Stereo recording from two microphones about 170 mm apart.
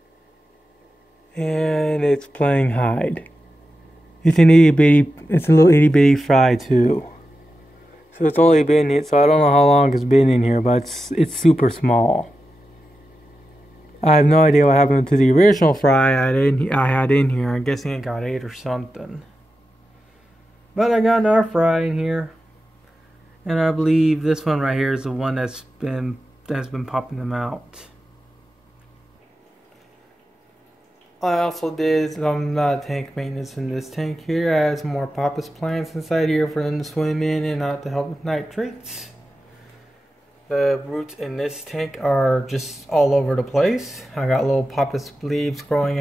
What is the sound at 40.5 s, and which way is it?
Speech, centre (ahead or behind).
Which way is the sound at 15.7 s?
5° left (ahead or behind).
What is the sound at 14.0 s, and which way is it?
Speech, 50° left (ahead or behind).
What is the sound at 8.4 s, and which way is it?
Speech, 45° left (ahead or behind).